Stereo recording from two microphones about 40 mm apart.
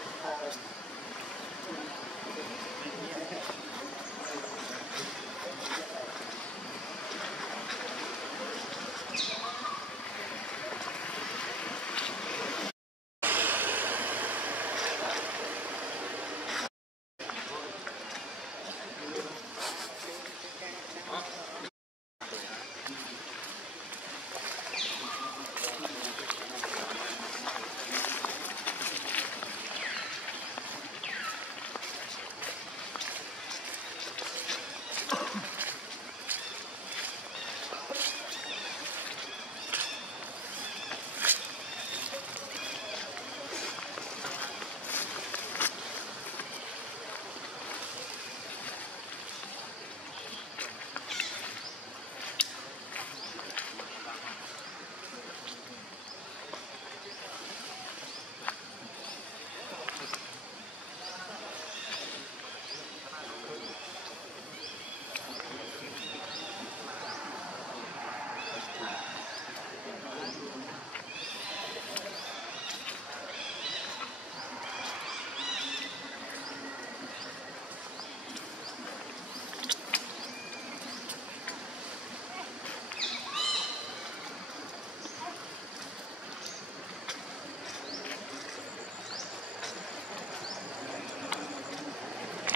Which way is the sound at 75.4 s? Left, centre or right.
Centre.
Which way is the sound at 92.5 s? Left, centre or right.
Right.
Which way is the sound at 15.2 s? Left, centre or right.
Right.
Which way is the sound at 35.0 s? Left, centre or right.
Centre.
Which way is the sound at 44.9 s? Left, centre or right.
Left.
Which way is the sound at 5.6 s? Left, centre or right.
Centre.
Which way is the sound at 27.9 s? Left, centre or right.
Left.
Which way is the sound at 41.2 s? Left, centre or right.
Right.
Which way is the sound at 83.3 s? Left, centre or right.
Centre.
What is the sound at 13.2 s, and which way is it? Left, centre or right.
Vehicle, right.